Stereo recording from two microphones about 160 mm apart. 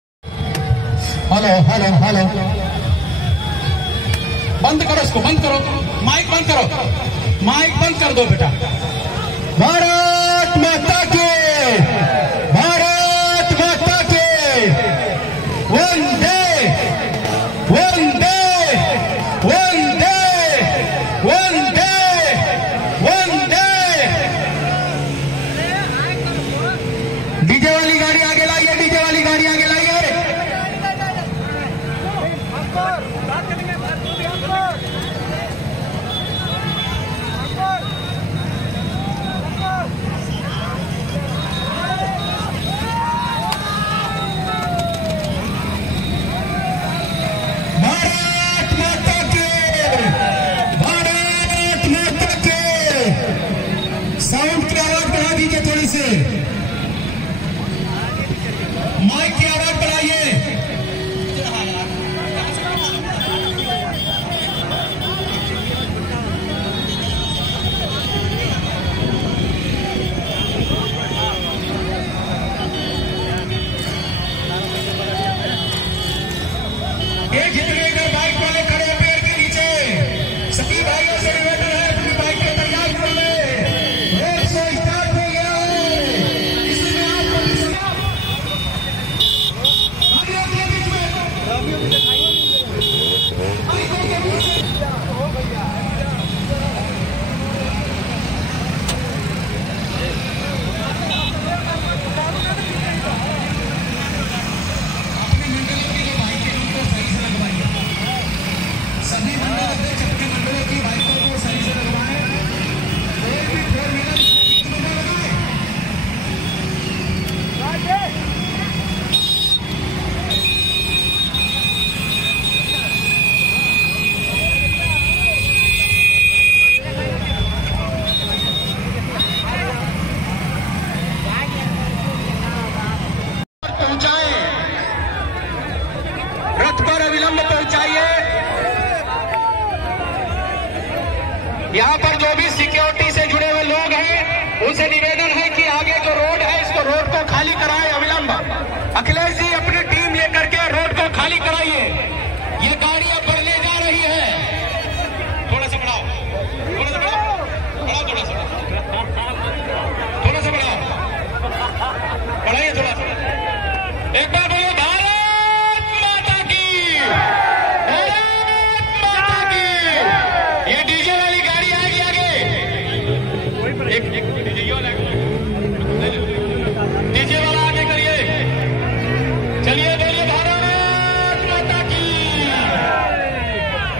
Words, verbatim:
Hello hello hello, बंद करो इसको, बंद करो, माइक बंद करो, माइक बंद कर दो बेटा। भारत माता के, भारत माता के, वंदे वंदे वंदे वंदे वंदे। डीजे वाली गाड़ी आगे लाइए, डीजे वाली गाड़ी आगे लाइए। माइक की आवाज बढ़ाइए। ये जितने इधर बाइक वाले खड़े हैं पेड़ के नीचे, सभी भाइयों से निवेदन है अपनी बाइक के तैयार कर ले। एक सौ स्टार्ट हो गया है, इसमें आपको यहाँ पर जो भी सिक्योरिटी से जुड़े हुए लोग हैं उनसे निवेदन है कि आगे जो रोड है इसको रोड को खाली कराए अविलंब। अखिलेश जी अपनी टीम लेकर के रोड को खाली कराइए। ये गाड़ी अब बढ़ने जा रही है, थोड़ा सा बढ़ाओ, थोड़ा सा बढ़ाओ, बढ़ाओ थोड़ा सा, थोड़ा सा बढ़ाओ, बढ़ाइए थोड़ा सा। एक बार बोलो भारत माता की, भारत माता की। ये डीजे वाली एक डीजे वाला आगे करिए, चलिए बोलिए भारत माता की।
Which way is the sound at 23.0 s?
25° left (ahead or behind).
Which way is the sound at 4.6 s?
30° left (ahead or behind).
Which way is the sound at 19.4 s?
25° left (ahead or behind).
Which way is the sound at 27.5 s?
20° left (ahead or behind).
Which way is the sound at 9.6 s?
25° left (ahead or behind).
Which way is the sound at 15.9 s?
25° left (ahead or behind).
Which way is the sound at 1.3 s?
25° left (ahead or behind).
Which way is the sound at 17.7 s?
25° left (ahead or behind).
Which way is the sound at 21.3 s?
25° left (ahead or behind).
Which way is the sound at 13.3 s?
25° left (ahead or behind).